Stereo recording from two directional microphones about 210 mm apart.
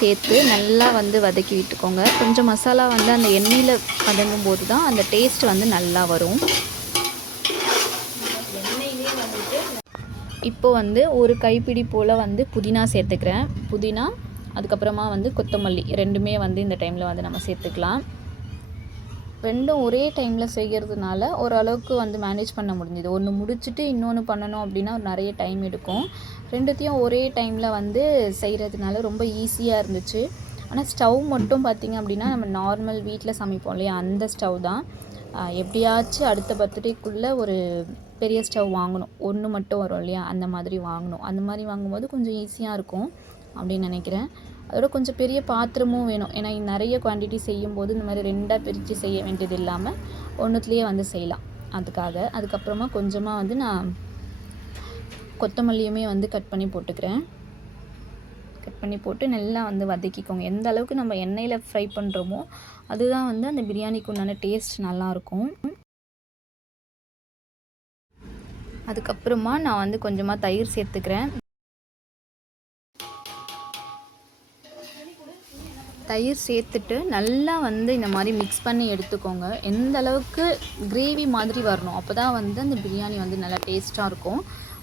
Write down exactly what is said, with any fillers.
சேர்த்து நல்லா வந்து வதக்கி விட்டுக்கோங்க. கொஞ்சம் மசாலா வந்து அந்த எண்ணெயில் வதங்கும் போது தான் அந்த டேஸ்ட் வந்து நல்லா வரும். எண்ணெயிலே வந்துட்டு இப்போது வந்து ஒரு கைப்பிடி போல் வந்து புதினா சேர்த்துக்கிறேன். புதினா அதுக்கப்புறமா வந்து கொத்தமல்லி ரெண்டுமே வந்து இந்த டைமில் வந்து நம்ம சேர்த்துக்கலாம். ரெண்டும் ஒரே டைமில் செய்கிறதுனால ஓரளவுக்கு வந்து மேனேஜ் பண்ண முடிஞ்சுது. ஒன்று முடிச்சுட்டு இன்னொன்று பண்ணணும் அப்படின்னா நிறைய டைம் எடுக்கும். ரெண்டுத்தையும் ஒரே டைமில் வந்து செய்கிறதுனால ரொம்ப ஈஸியாக இருந்துச்சு. ஆனால் ஸ்டவ் மட்டும் பார்த்திங்க அப்படின்னா நம்ம நார்மல் வீட்டில் சமைப்போம் இல்லையா, அந்த ஸ்டவ் தான். எப்படியாச்சும் அடுத்த பர்த்டேக்குள்ளே ஒரு பெரிய ஸ்டவ் வாங்கணும். ஒன்று மட்டும் வரும் இல்லையா, அந்த மாதிரி வாங்கணும். அந்த மாதிரி வாங்கும்போது கொஞ்சம் ஈஸியாக இருக்கும் அப்படின்னு நினைக்கிறேன். அதோட கொஞ்சம் பெரிய பாத்திரமும் வேணும். ஏன்னா நிறைய குவான்டிட்டி செய்யும்போது இந்த மாதிரி ரெண்டாக பிரித்து செய்ய வேண்டியது இல்லாமல் ஒன்றுத்துலேயே வந்து செய்யலாம். அதுக்காக அதுக்கப்புறமா கொஞ்சமாக வந்து நான் கொத்தமல்லியுமே வந்து கட் பண்ணி போட்டுக்கிறேன். கட் பண்ணி போட்டு நல்லா வந்து வதக்கிக்கோங்க. எந்த அளவுக்கு நம்ம எண்ணெயில் ஃப்ரை பண்ணுறோமோ அதுதான் வந்து அந்த பிரியாணிக்கு உண்டான டேஸ்ட் நல்லாயிருக்கும். அதுக்கப்புறமா நான் வந்து கொஞ்சமாக தயிர் சேர்த்துக்கிறேன். தயிர் சேர்த்துட்டு நல்லா வந்து இந்த மாதிரி மிக்ஸ் பண்ணி எடுத்துக்கோங்க. எந்த அளவுக்கு கிரேவி மாதிரி வரணும், அப்போ தான் வந்து அந்த பிரியாணி வந்து நல்லா டேஸ்ட்டாக இருக்கும்.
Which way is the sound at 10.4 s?
35° right (ahead or behind).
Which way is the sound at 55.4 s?
20° right (ahead or behind).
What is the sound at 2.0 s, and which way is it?
A woman's voice, 40° right (ahead or behind).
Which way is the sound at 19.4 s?
15° right (ahead or behind).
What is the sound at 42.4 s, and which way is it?
A woman's voice, 20° right (ahead or behind).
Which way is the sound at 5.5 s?
45° right (ahead or behind).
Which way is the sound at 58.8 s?
15° right (ahead or behind).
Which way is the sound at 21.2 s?
15° right (ahead or behind).